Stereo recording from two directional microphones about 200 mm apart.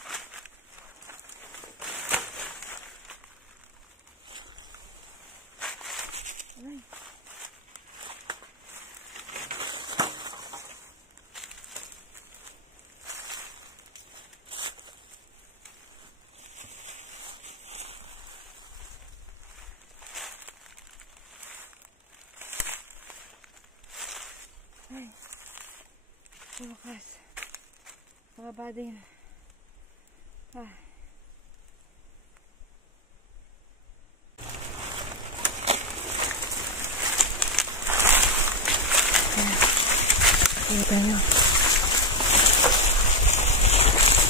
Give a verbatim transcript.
Ay, sa wakas, nakaba din. Ah. Ayan, kita nyo.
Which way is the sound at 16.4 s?
35° right (ahead or behind).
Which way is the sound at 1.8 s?
5° right (ahead or behind).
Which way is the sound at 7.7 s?
25° right (ahead or behind).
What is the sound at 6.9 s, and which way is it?
Walk, 10° right (ahead or behind).